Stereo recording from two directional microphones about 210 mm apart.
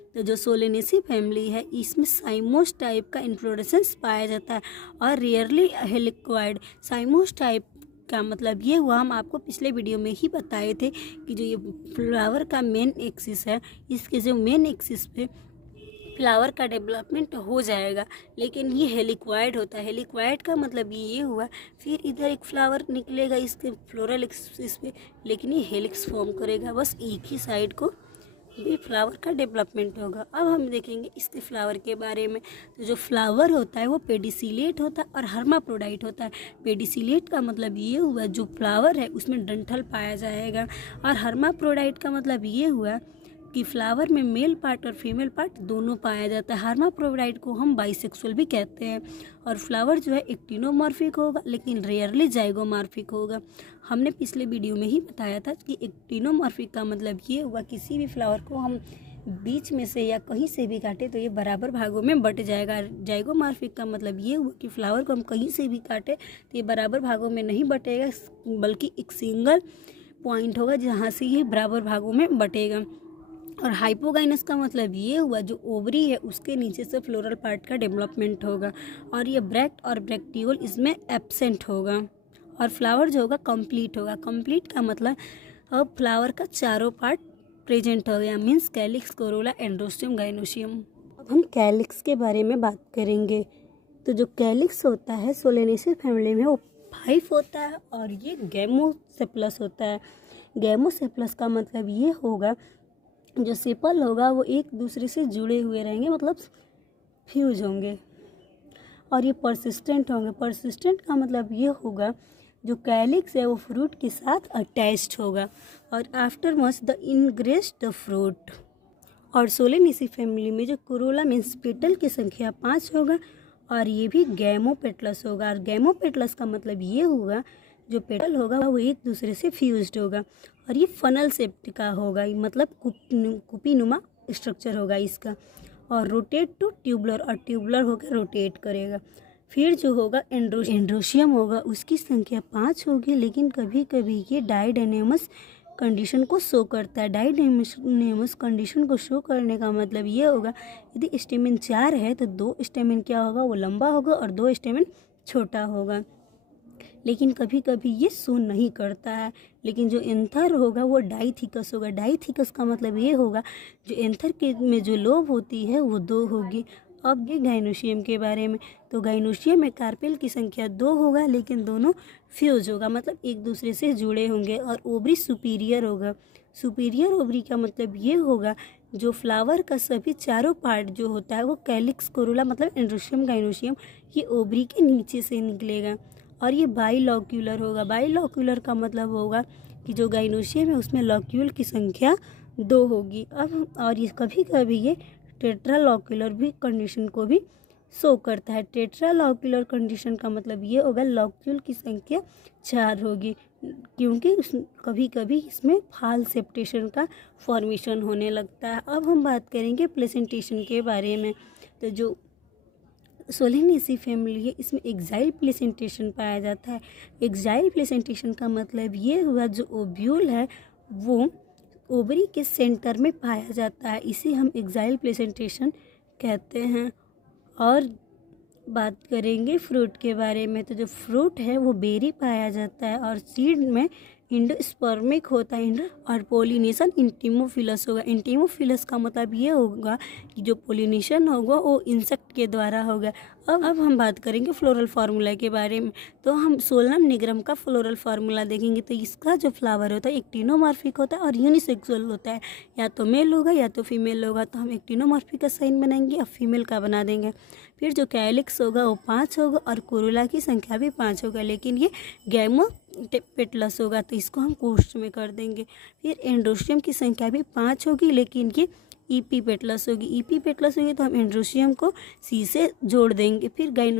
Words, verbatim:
तो जो Solanaceae family है इसमें साइमोस टाइप का इन्फ्लोरेसेंस पाया जाता है और रेयरली हेलिकोइड। साइमोस टाइप का मतलब ये हुआ, हम आपको पिछले वीडियो में ही बताए थे कि जो ये फ्लावर का मेन एक्सिस है, इसके जो मेन एक्सिस पे फ्लावर का डेवलपमेंट हो जाएगा, लेकिन ये हेलिक्वाइड होता है। हेलिक्वाइड का मतलब ये हुआ फिर इधर एक फ्लावर निकलेगा इसके फ्लोरल एक्सिस पे, लेकिन ये हेलिक्स फॉर्म करेगा, बस एक ही साइड को भी फ्लावर का डेवलपमेंट होगा। अब हम देखेंगे इसके फ्लावर के बारे में। तो जो फ्लावर होता है वो पेडिसिलेट होता है और हर्माफ्रोडाइट होता है। पेडिसिलेट का मतलब ये हुआ जो फ्लावर है उसमें डंठल पाया जाएगा, और हर्माफ्रोडाइट का मतलब ये हुआ कि फ्लावर में मेल पार्ट और फीमेल पार्ट दोनों पाया जाता है। हर्माफ्रोडाइट को हम बाइसेक्सुअल भी कहते हैं। और फ्लावर जो है एक्टिनोमॉर्फिक होगा, लेकिन रेयरली जाइगोमॉर्फिक होगा। हमने पिछले वीडियो में ही बताया था कि एक्टिनोमॉर्फिक का मतलब ये हुआ किसी भी फ्लावर को हम बीच में से या कहीं से भी काटे तो ये बराबर भागों में बट जाएगा। जाइगोमॉर्फिक का मतलब ये हुआ कि फ्लावर को हम कहीं से भी काटे तो ये बराबर भागों में नहीं बटेगा, बल्कि एक सिंगल पॉइंट होगा जहाँ से ये बराबर भागों में बटेगा। और हाइपोगाइनस का मतलब ये हुआ जो ओवरी है उसके नीचे से फ्लोरल पार्ट का डेवलपमेंट होगा, और ये ब्रैक्ट और ब्रैक्टियोल इसमें एब्सेंट होगा। और फ्लावर जो होगा कंप्लीट होगा। कंप्लीट का मतलब अब फ्लावर का चारों पार्ट प्रेजेंट हो गया, मीन्स कैलिक्स, कोरोला, एंड्रोस्टियम, गाइनोसियम। अब हम कैलिक्स के बारे में बात करेंगे। तो जो कैलिक्स होता है सोलेनेसी फैमिली में वो फाइव होता है, और ये गैमोसेप्लस होता है। गैमोसेप्लस का मतलब ये होगा जो सेपल होगा वो एक दूसरे से जुड़े हुए रहेंगे, मतलब फ्यूज होंगे, और ये परसिस्टेंट होंगे। परसिस्टेंट का मतलब ये होगा जो कैलिक्स है वो फ्रूट के साथ अटैच्ड होगा, और after much the ingress the fruit. और सोलेनेसी फैमिली में जो कोरोला मीन्स पेटल की संख्या पाँच होगा, और ये भी गैमोपेटलस होगा। और गैमोपेटलस का मतलब ये होगा जो पेटल होगा वो एक दूसरे से फ्यूज्ड होगा, और ये फनल शेप्ड का होगा, मतलब कुप कुपीनुमा स्ट्रक्चर होगा इसका, और रोटेट टू ट्यूबुलर, और ट्यूबुलर होकर रोटेट करेगा। फिर जो होगा एंड्रो एंड्रोशियम होगा, उसकी संख्या पाँच होगी, लेकिन कभी कभी ये डाइडायनेमस कंडीशन को शो करता है। डाइडायनेमस कंडीशन को शो करने का मतलब ये होगा यदि स्टेमिन चार है तो दो स्टेमिन क्या होगा वो लंबा होगा और दो स्टेमिन छोटा होगा, लेकिन कभी कभी ये शो नहीं करता है। लेकिन जो एंथर होगा वो डाइथिकस होगा। डाइथिकस का मतलब ये होगा जो एंथर के में जो लोब होती है वो दो होगी। अब ये गाइनोसियम के बारे में। तो गाइनोसियम में कार्पेल की संख्या दो होगा, लेकिन दोनों फ्यूज होगा, मतलब एक दूसरे से जुड़े होंगे, और ओवरी सुपीरियर होगा। सुपीरियर ओवरी का मतलब ये होगा जो फ्लावर का सभी चारों पार्ट जो होता है वो कैलिक्स, कोरोला मतलब एंड्रोशियम, गाइनोसियम, ये ओवरी के नीचे से निकलेगा, और ये बाइलॉक्यूलर होगा। बाइलॉक्यूलर का मतलब होगा कि जो गाइनोसियम है उसमें लॉक्यूल की संख्या दो होगी। अब और ये कभी कभी ये टेट्रालॉक्यूलर भी कंडीशन को भी शो करता है। टेट्रालॉक्यूलर कंडीशन का मतलब ये होगा लॉक्यूल की संख्या चार होगी, क्योंकि उस कभी कभी इसमें फाल सेप्टेशन का फॉर्मेशन होने लगता है। अब हम बात करेंगे प्लेसेंटेशन के बारे में। तो जो सोलेनेसी फैमिली है इसमें एक्साइल प्लेसेंटेशन पाया जाता है। एक्साइल प्लेसेंटेशन का मतलब ये हुआ जो ओव्यूल है वो ओवरी के सेंटर में पाया जाता है, इसे हम एक्साइल प्लेसेंटेशन कहते हैं। और बात करेंगे फ्रूट के बारे में। तो जो फ्रूट है वो बेरी पाया जाता है, और सीड में इंडोस्पर्मिक होता है, और पोलिनेशन इंटीमोफिलस होगा। इंटीमोफिलस का मतलब ये होगा कि जो पोलिनेशन होगा वो इंसेक्ट के द्वारा होगा। अब अब हम बात करेंगे फ्लोरल फार्मूला के बारे में। तो हम सोलनम निग्रम का फ्लोरल फार्मूला देखेंगे। तो इसका जो फ्लावर होता है एक्टिनोमॉर्फिक होता है और यूनिसेक्सुअल होता है, या तो मेल होगा या तो फीमेल होगा। तो हम एक्टिनोमॉर्फिक का साइन बनाएंगे और फीमेल का बना देंगे। फिर जो कैलिक्स होगा वो पाँच होगा, और कोरोला की संख्या भी पाँच होगा, लेकिन ये गैमो पेटलस होगा तो इसको हम कोष्ठ में कर देंगे। फिर एंड्रोशियम की संख्या भी पाँच होगी, लेकिन ये ईपी पेटलस होगी। ईपी पेटलस होगी तो हम एंड्रोशियम को सी से जोड़ देंगे। फिर गाइनो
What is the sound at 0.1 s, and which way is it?
A woman's voice, 55° left (ahead or behind).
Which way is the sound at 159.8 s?
40° left (ahead or behind).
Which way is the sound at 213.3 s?
40° left (ahead or behind).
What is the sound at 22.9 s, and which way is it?
Speech, 55° left (ahead or behind).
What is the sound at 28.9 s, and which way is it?
A woman's voice, 55° left (ahead or behind).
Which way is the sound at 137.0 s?
45° left (ahead or behind).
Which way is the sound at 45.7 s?
45° left (ahead or behind).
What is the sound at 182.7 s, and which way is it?
Speech, 40° left (ahead or behind).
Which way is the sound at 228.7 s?
40° left (ahead or behind).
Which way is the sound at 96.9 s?
40° left (ahead or behind).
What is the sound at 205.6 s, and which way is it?
A woman's voice, 40° left (ahead or behind).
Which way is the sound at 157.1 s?
40° left (ahead or behind).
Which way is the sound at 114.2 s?
25° left (ahead or behind).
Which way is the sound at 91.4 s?
15° left (ahead or behind).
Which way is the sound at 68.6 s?
45° left (ahead or behind).